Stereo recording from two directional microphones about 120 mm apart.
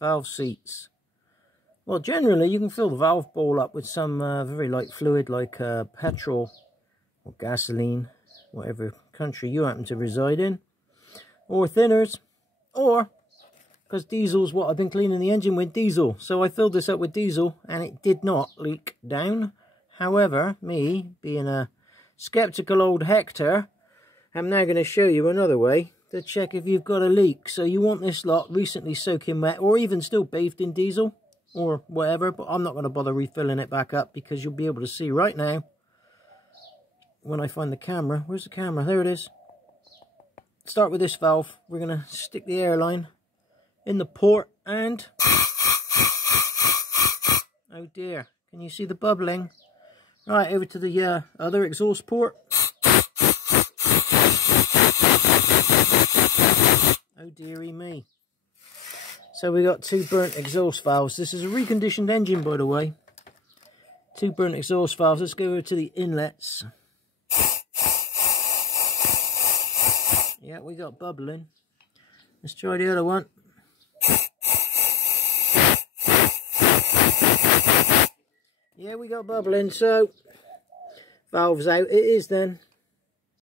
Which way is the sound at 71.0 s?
40° left (ahead or behind).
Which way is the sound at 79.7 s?
20° left (ahead or behind).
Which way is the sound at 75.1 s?
25° left (ahead or behind).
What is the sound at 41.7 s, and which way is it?
Speech, 25° left (ahead or behind).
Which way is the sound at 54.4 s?
30° left (ahead or behind).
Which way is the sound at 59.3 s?
35° left (ahead or behind).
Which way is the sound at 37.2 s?
25° left (ahead or behind).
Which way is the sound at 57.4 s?
30° left (ahead or behind).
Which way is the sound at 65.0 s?
40° left (ahead or behind).